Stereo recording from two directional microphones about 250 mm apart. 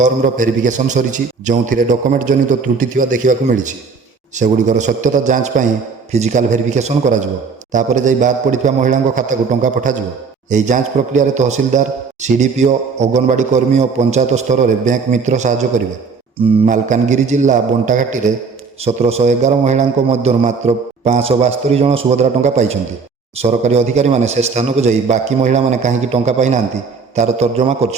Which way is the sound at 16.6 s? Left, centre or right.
Right.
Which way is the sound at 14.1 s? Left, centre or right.
Right.